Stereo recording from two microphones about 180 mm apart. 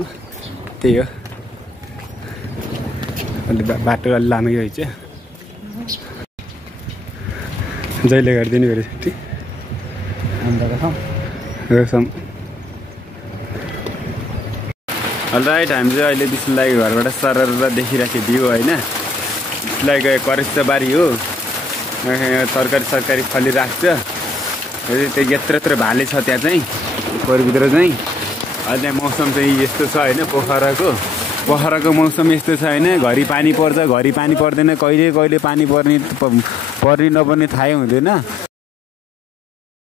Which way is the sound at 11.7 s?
5° right (ahead or behind).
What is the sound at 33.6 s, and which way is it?
Speech, 40° left (ahead or behind).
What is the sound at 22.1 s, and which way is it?
Speech, 5° left (ahead or behind).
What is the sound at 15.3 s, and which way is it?
Speech, 5° left (ahead or behind).